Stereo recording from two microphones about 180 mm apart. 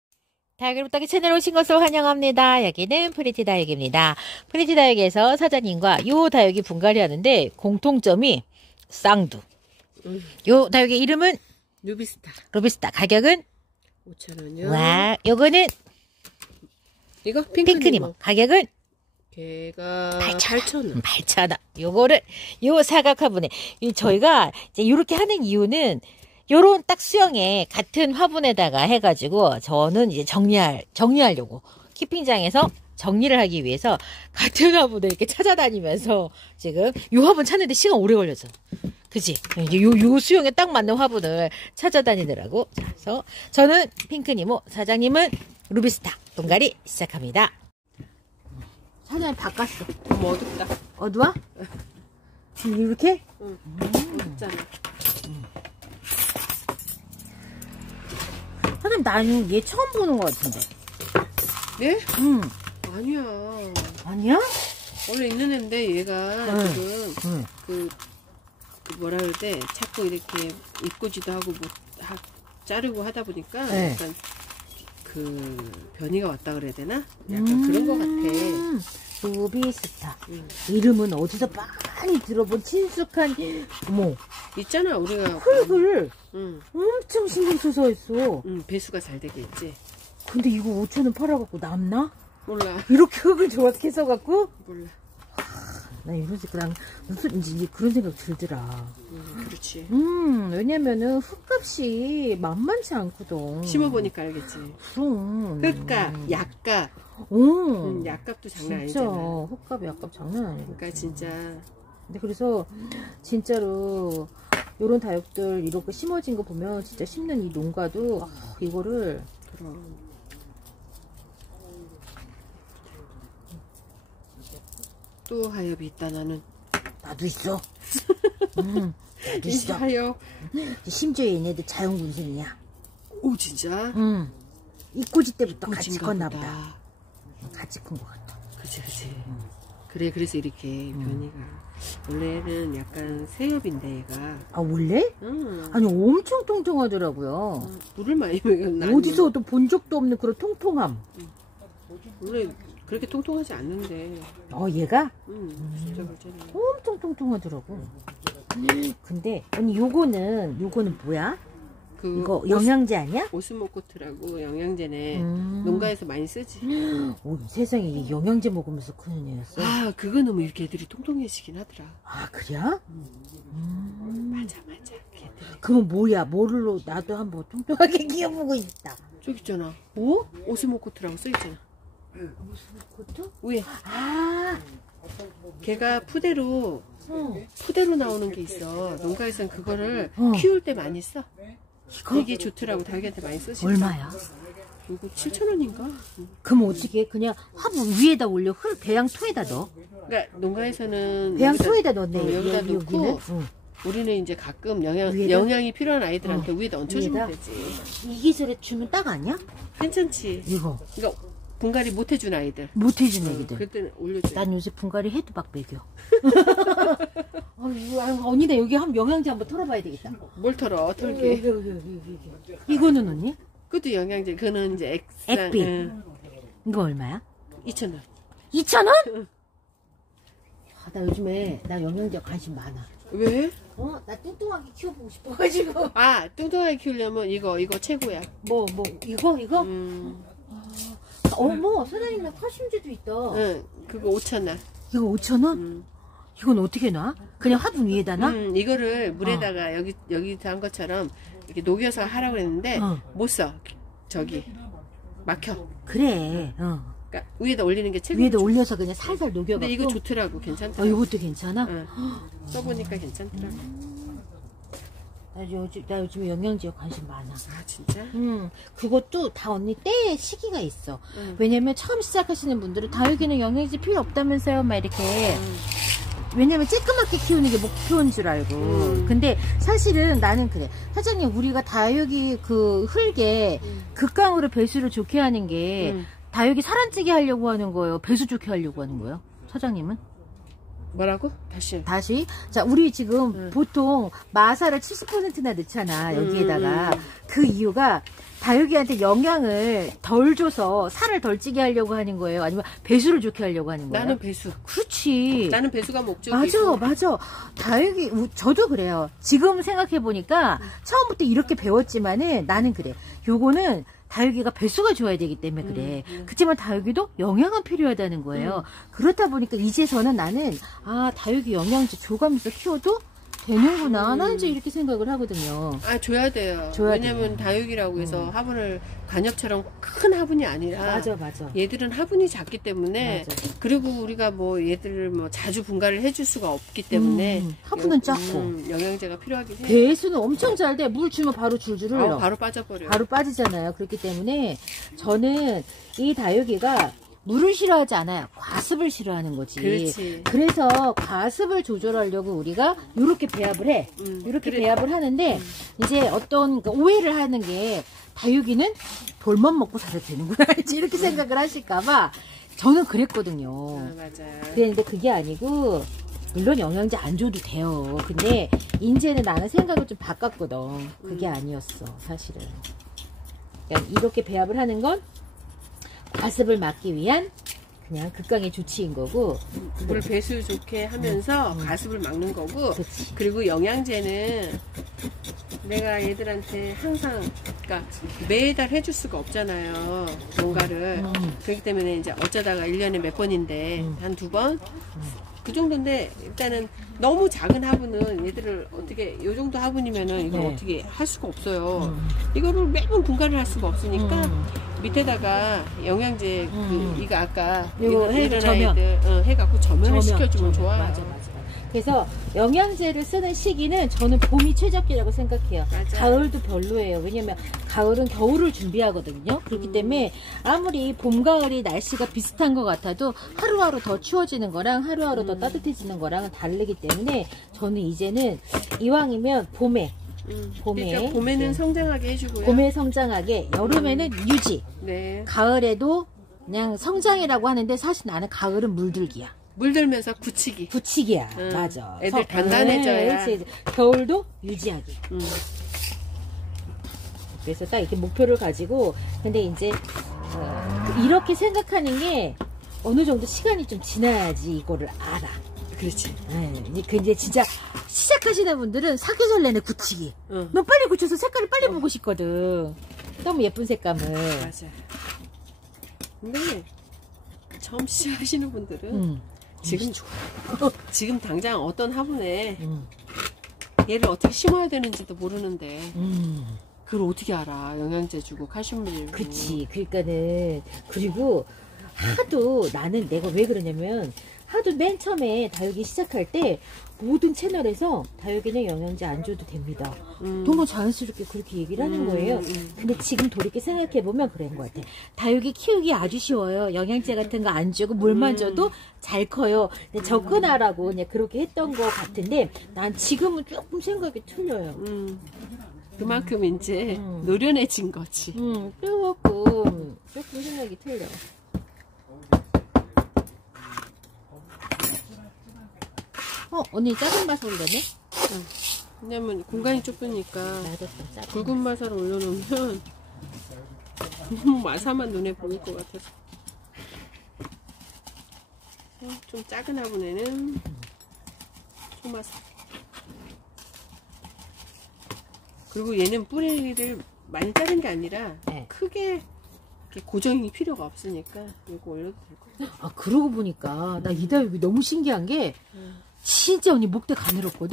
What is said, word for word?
다육이루따기 채널 오신 것을 환영합니다. 여기는 프리티 다육입니다. 프리티 다육에서 사장님과 요 다육이 분갈이 하는데 공통점이 쌍두. 음. 요 다육의 이름은 루비스타. 루비스타. 가격은 오천 원이요. 와, 요거는 이거 핑크리머. 핑크리머. 가격은 걔가 팔천 원. 팔천 원. 요거를 요 사각 화분에 저희가 이제 이렇게 하는 이유는 요런 딱 수영에 같은 화분에다가 해가지고 저는 이제 정리할, 정리하려고 키핑장에서 정리를 하기 위해서 같은 화분을 이렇게 찾아다니면서 지금 요 화분 찾는데 시간 오래 걸렸어. 그치? 요, 요 수영에 딱 맞는 화분을 찾아다니더라고. 자, 그래서 저는 핑크니모, 사장님은 루비스타 분갈이 시작합니다. 사장님 바꿨어. 너무 어둡다. 어두워? 이렇게? 응. 음. 어둡잖아. 음. 사장님, 나는 얘 처음 보는 것 같은데. 네? 응. 아니야. 아니야? 원래 있는 애인데, 얘가 응. 지금, 응. 그, 그, 뭐라 그럴 때, 자꾸 이렇게 이꼬지도 하고, 뭐, 하, 자르고 하다 보니까, 네. 약간, 그, 변이가 왔다 그래야 되나? 약간 음 그런 것 같아. 루비스타. 응. 이름은 어디서 많이 들어본 친숙한, 어머. 있잖아, 우리가. 흙을 응. 엄청 신경 써서 했어. 응, 배수가 잘 되겠지. 근데 이거 오천 원 팔아갖고 남나? 몰라. 이렇게 흙을 좋아서 써갖고? 몰라. 하, 나 이런 생각, 무슨, 이제 그런 생각 들더라. 응, 그렇지. 음, 왜냐면은 흙값이 만만치 않거든. 심어보니까 알겠지. 그럼. 흙값, 음. 약값. 오, 응, 약값도 장난 진짜, 아니잖아. 흙값, 약값 장난 아니고. 그러니까 진짜. 근데 그래서 진짜로 요런 다육들 이렇게 심어진 거 보면 진짜 심는 이 농가도 아, 이거를 그럼 또 하엽이 있다. 나는 나도 있어. 응, 나도 있어. 하엽. 심지어 얘네들 자연군생이야. 오, 진짜? 응. 이꼬지 때부터 같이 컸나 보다. 같이 큰 것 같아. 그치, 그치. 응. 그래, 그래서 이렇게 응. 변이가. 원래는 약간 새엽인데 얘가. 아, 원래? 응. 아니, 엄청 통통하더라고요. 응. 물을 많이 먹였나? 어디서도 본 적도 없는 그런 통통함. 응. 원래 그렇게 통통하지 않는데. 어, 얘가? 응, 진짜 그렇잖아. 엄청 통통하더라고. 응. 근데 언니 요거는 요거는 뭐야? 그 이거 영양제 아니야? 오스모코트라고 영양제네. 음. 농가에서 많이 쓰지. 오, 세상에 영양제 먹으면서 크는 애였어. 아, 그거 너무 이렇게 애들이 통통해지긴 하더라. 아, 그래? 음. 음. 맞아, 맞아. 걔들이. 그건 뭐야? 뭐를로 나도 한번 통통하게 키워보고 있다. 저기 있잖아. 오? 오스모코트라고 써있잖아. 오스모코트? 위에. 아. 걔가 푸대로 어. 푸대로 나오는 게 있어. 농가에서는 그거를 어. 키울 때 많이 써. 이거? 되게 좋더라고. 다육이한테 많이 쓰시고. 얼마야? 이거 칠천 원인가? 그럼 어떻게 그냥 화분 위에다 올려? 흙 배양토에다 넣어? 그러니까 농가에서는 배양토에다 넣네. 어, 여기다 여기, 놓고 응. 우리는 이제 가끔 영양, 영양이 필요한 아이들한테 어. 위에다 얹혀주면 위에다? 되지. 이 기술에 주면 딱 아니야? 괜찮지. 이거. 그러니까 분갈이 못 해준 아이들. 못 해준 어, 애기들. 그때는 올려줘. 난 요새 분갈이 해도 막 먹여. 아, 언니네 여기 한 영양제 한번 털어봐야 되겠다. 뭘 털어? 털게. 여기, 여기, 여기, 여기. 이거는 언니? 그것도 영양제. 그거는 이제 액상. 액비. 응. 이거 얼마야? 이천 원. 이천 원? 응. 아, 나 요즘에 나 영양제 관심 많아. 왜? 어? 나 뚱뚱하게 키워보고 싶어가지고. 아, 뚱뚱하게 키우려면 이거 이거 최고야. 뭐 뭐 이거 이거? 음. 아, 어머, 사장님네 칼슘제도 있다. 응, 그거 오천 원. 이거 오천 원? 음. 이건 어떻게 놔? 그냥 화분 위에다 놔? 음, 이거를 물에다가 어. 여기 여기서 한 것처럼 이렇게 녹여서 하라고 했는데 어. 못 써. 저기 막혀. 그래. 어. 그러니까 위에다 올리는 게 최고. 위에다 올려서 그냥 살살 녹여갖고. 근데 이거 좋더라고. 괜찮더라고. 어, 이것도 괜찮아? 응. 써보니까 괜찮더라고. 음. 나 요즘 나 요즘에 영양제에 관심 많아. 아, 진짜? 응. 그것도 다 언니 때 시기가 있어. 응. 왜냐면 처음 시작하시는 분들은 다육이는 영양제 필요 없다면서요, 막 이렇게. 응. 왜냐면 쬐끄맣게 키우는 게 목표인 줄 알고. 음. 근데 사실은 나는 그래. 사장님, 우리가 다육이 그 흙에 음. 극강으로 배수를 좋게 하는 게 음. 다육이 살안찌게 하려고 하는 거예요? 배수 좋게 하려고 하는 거예요? 사장님은? 뭐라고? 다시. 다시. 자, 우리 지금 응. 보통 마사를 칠십 퍼센트나 넣잖아, 여기에다가. 음. 그 이유가 다육이한테 영양을 덜 줘서 살을 덜 찌게 하려고 하는 거예요? 아니면 배수를 좋게 하려고 하는 거예요? 나는 배수. 그렇지. 나는 배수가 목적이고. 맞아, 맞아. 다육이, 저도 그래요. 지금 생각해보니까 음. 처음부터 이렇게 배웠지만은 나는 그래. 요거는 다육이가 배수가 좋아야 되기 때문에 그래. 음, 음. 그렇지만 다육이도 영양은 필요하다는 거예요. 음. 그렇다 보니까 이제서는 나는 아 다육이 영양제 줘가면서 키워도 되는구나. 음. 나는 이제 이렇게 생각을 하거든요. 아 줘야 돼요. 줘야 왜냐면 돼요. 다육이라고 해서 음. 화분을 간엽처럼 큰 화분이 아니라 맞아 맞아. 얘들은 화분이 작기 때문에 맞아. 그리고 우리가 뭐 얘들을 뭐 자주 분갈이를 해줄 수가 없기 때문에 음. 화분은 영, 작고 음, 영양제가 필요하긴 해요. 배수는 엄청 잘 돼. 물 주면 바로 줄줄 흘러. 어, 바로 빠져버려요. 바로 빠지잖아요. 그렇기 때문에 저는 이 다육이가 물을 싫어하지 않아요. 과습을 싫어하는 거지. 그렇지. 그래서 과습을 조절하려고 우리가 이렇게 배합을 해. 음, 이렇게 그래. 배합을 하는데 음. 이제 어떤 오해를 하는 게 다육이는 돌만 먹고 살아도 되는구나 이렇게 생각을 하실까봐 저는 그랬거든요. 아, 맞아. 그랬는데 그게 아니고 물론 영양제 안 줘도 돼요. 근데 이제는 나는 생각을 좀 바꿨거든. 그게 음. 아니었어 사실은. 그러니까 이렇게 배합을 하는 건 과습을 막기 위한 그냥 극강의 조치인 거고 물 배수 좋게 하면서 음, 음. 과습을 막는 거고 그치. 그리고 영양제는 내가 얘들한테 항상 그러니까 매달 해줄 수가 없잖아요 뭔가를 음. 그렇기 때문에 이제 어쩌다가 일 년에 몇 번인데 음. 한 두 번 그 정도인데 일단은 너무 작은 화분은 얘들을 어떻게 요 정도 화분이면은 이걸 네. 어떻게 할 수가 없어요. 음. 이거를 매번 분갈이를 할 수가 없으니까 음. 밑에다가 영양제 음. 그 이거 아까 이거 이런 아이들 어, 해갖고 점연을 시켜주면 좋아요. 맞아 맞아. 그래서 영양제를 쓰는 시기는 저는 봄이 최적기라고 생각해요. 맞아. 가을도 별로예요. 왜냐면 가을은 겨울을 준비하거든요. 그렇기 음. 때문에 아무리 봄, 가을이 날씨가 비슷한 것 같아도 하루하루 더 추워지는 거랑 하루하루 음. 더 따뜻해지는 거랑은 다르기 때문에 저는 이제는 이왕이면 봄에 음. 봄에 그러니까 봄에는 네. 성장하게 해주고요. 봄에 성장하게, 여름에는 음. 유지. 네. 가을에도 그냥 성장이라고 하는데 사실 나는 가을은 물들기야. 물들면서 굳히기. 굳히기야. 음. 맞아. 애들 단단해져야. 네, 겨울도 유지하기. 음. 그래서 딱 이렇게 목표를 가지고 근데 이제 어, 이렇게 생각하는 게 어느 정도 시간이 좀 지나야지 이거를 알아. 그렇지. 네, 근데 진짜 시작하시는 분들은 사계절 내내 굳히기. 응. 너 빨리 굳혀서 색깔을 빨리 어. 보고 싶거든. 너무 예쁜 색감을. 맞아. 근데 처음 시작하시는 분들은 음. 지금 지금 당장 어떤 화분에 음. 얘를 어떻게 심어야 되는지도 모르는데 음. 그걸 어떻게 알아? 영양제 주고 칼슘물 주고. 그치. 그러니까는 그리고 하도 나는 내가 왜 그러냐면 하도 맨 처음에 다육이 시작할 때 모든 채널에서 다육이는 영양제 안 줘도 됩니다. 음. 너무 자연스럽게 그렇게 얘기를 하는 거예요. 음, 음. 근데 지금 돌이켜 생각해보면 그런 것 같아. 다육이 키우기 아주 쉬워요. 영양제 같은 거 안 주고 물만 음. 줘도 잘 커요. 근데 접근하라고 그냥 그렇게 했던 것 같은데 난 지금은 조금 생각이 틀려요. 음. 그만큼 이제 음. 노련해진 거지. 음, 조금 조금 생각이 틀려. 어, 언니 작은 마사 올렸네? 응. 왜냐면 공간이 좁으니까 맞았어, 굵은 마사를 올려놓으면 너무 마사만 눈에 보일 것 같아서 어, 좀 작은 화분에는 초마사. 그리고 얘는 뿌리를 많이 자른 게 아니라 네. 크게 고정이 필요가 없으니까 이거 올려도 될 것 같아요. 아, 그러고 보니까 나 이 다육이 너무 신기한 게 음. 진짜 언니 목대 가늘었거든?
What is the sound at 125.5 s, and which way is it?
Speech, 40° left (ahead or behind).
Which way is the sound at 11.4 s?
70° left (ahead or behind).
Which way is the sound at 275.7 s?
30° left (ahead or behind).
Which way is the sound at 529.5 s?
45° left (ahead or behind).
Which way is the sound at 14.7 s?
10° right (ahead or behind).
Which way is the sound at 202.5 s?
35° left (ahead or behind).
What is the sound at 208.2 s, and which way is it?
Speech, 35° right (ahead or behind).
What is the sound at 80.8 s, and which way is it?
Speech, 20° right (ahead or behind).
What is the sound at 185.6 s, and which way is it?
Speech, 45° left (ahead or behind).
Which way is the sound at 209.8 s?
50° left (ahead or behind).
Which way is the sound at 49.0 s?
25° right (ahead or behind).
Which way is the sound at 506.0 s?
35° left (ahead or behind).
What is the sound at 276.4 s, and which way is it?
Speech, 15° right (ahead or behind).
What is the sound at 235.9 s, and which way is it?
Speech, 40° left (ahead or behind).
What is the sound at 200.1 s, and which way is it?
Speech, 45° left (ahead or behind).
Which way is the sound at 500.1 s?
30° right (ahead or behind).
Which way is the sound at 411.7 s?
30° right (ahead or behind).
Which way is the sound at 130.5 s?
20° right (ahead or behind).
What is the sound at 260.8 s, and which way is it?
Speech, 25° right (ahead or behind).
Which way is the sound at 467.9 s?
35° left (ahead or behind).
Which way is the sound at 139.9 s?
40° left (ahead or behind).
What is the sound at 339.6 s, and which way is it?
Speech, 25° right (ahead or behind).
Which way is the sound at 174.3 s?
45° left (ahead or behind).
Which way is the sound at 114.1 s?
10° right (ahead or behind).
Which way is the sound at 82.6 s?
20° right (ahead or behind).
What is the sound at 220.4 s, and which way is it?
Speech, 45° left (ahead or behind).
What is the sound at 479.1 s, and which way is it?
Speech, 35° right (ahead or behind).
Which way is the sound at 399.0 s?
60° left (ahead or behind).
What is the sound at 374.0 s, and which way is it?
Speech, 30° right (ahead or behind).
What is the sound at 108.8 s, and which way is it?
Speech, 20° right (ahead or behind).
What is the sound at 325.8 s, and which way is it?
Speech, 45° left (ahead or behind).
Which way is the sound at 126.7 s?
15° right (ahead or behind).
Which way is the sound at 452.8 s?
30° right (ahead or behind).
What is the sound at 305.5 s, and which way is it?
Speech, 50° left (ahead or behind).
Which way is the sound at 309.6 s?
10° right (ahead or behind).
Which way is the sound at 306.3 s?
10° right (ahead or behind).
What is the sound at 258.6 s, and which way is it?
Speech, 25° right (ahead or behind).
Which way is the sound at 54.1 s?
40° left (ahead or behind).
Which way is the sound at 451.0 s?
30° right (ahead or behind).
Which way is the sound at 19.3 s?
75° left (ahead or behind).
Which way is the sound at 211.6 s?
45° left (ahead or behind).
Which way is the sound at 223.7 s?
40° left (ahead or behind).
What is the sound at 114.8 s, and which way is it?
Speech, 20° right (ahead or behind).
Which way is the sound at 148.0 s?
40° left (ahead or behind).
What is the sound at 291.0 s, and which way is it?
Speech, 45° left (ahead or behind).